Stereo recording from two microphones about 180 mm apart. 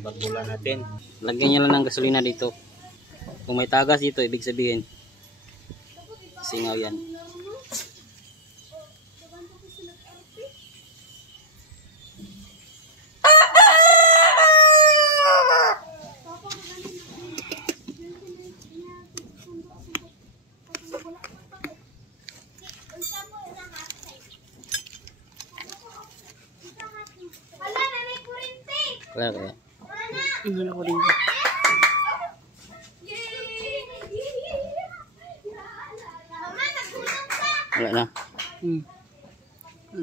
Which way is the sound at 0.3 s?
10° left (ahead or behind).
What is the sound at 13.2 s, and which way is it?
Crowing, 20° left (ahead or behind).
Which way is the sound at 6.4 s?
20° left (ahead or behind).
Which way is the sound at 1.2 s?
25° left (ahead or behind).